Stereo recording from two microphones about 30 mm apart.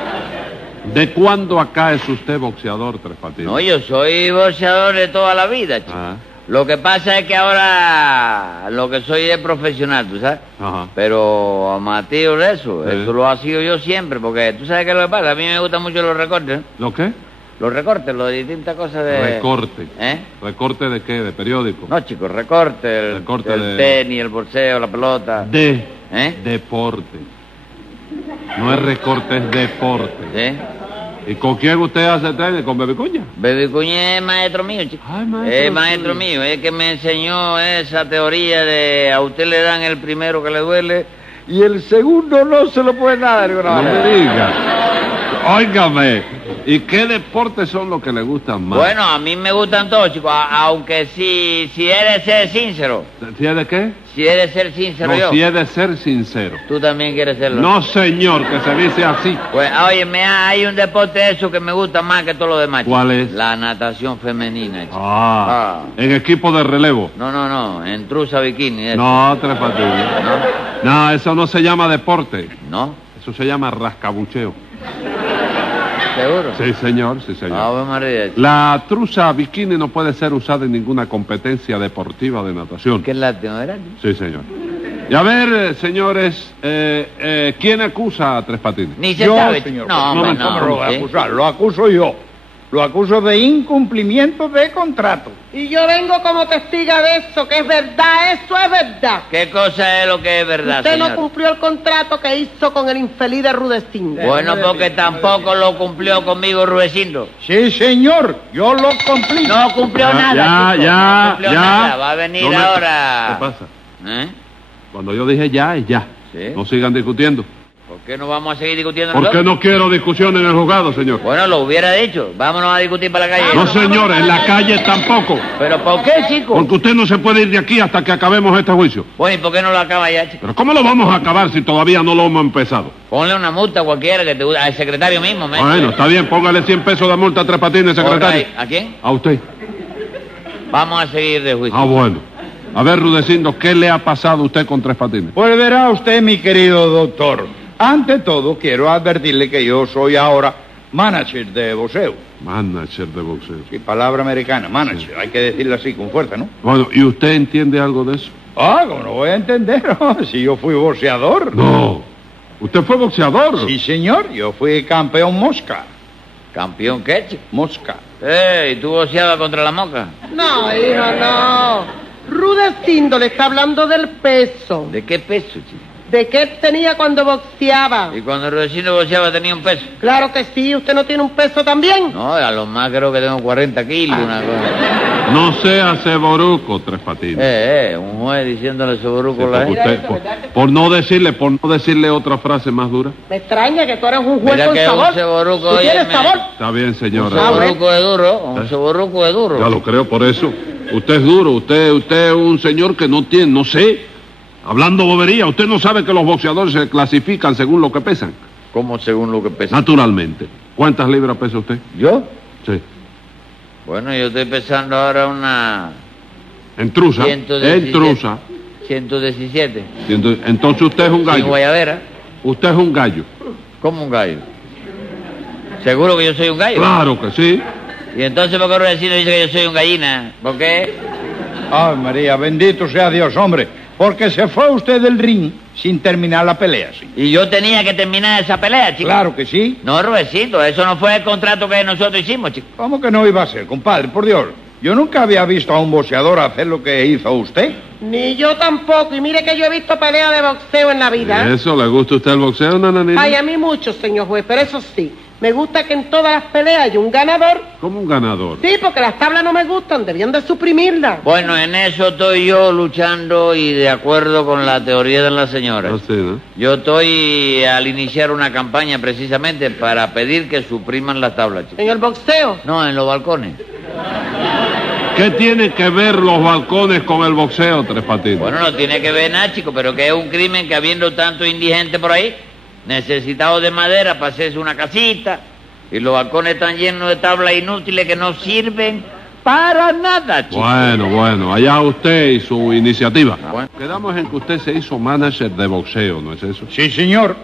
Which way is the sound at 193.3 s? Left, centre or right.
Left.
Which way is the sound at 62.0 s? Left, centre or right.
Centre.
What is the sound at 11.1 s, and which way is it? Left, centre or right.
Speech, left.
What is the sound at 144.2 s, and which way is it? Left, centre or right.
A man's voice, centre.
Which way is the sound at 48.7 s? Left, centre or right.
Centre.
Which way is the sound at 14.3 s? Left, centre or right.
Left.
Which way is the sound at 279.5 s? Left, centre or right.
Centre.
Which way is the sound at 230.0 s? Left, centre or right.
Left.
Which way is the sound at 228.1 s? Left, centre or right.
Left.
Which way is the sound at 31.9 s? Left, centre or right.
Centre.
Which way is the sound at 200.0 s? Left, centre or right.
Centre.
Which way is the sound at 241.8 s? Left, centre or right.
Left.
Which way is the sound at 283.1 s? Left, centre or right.
Left.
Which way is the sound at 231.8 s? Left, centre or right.
Centre.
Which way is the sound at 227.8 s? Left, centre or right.
Centre.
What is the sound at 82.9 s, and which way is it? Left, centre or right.
A man's voice, centre.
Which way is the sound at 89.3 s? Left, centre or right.
Left.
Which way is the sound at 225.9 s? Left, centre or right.
Centre.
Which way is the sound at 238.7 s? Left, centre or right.
Left.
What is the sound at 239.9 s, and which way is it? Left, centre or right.
A man's voice, centre.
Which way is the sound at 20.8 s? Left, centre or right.
Left.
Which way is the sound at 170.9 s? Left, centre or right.
Left.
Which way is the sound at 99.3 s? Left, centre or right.
Centre.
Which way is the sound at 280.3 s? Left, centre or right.
Centre.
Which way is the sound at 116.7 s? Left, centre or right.
Left.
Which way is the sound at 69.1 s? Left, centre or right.
Left.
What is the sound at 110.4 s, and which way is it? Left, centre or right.
Speech, left.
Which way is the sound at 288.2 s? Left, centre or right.
Centre.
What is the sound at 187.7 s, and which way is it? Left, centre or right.
Speech, left.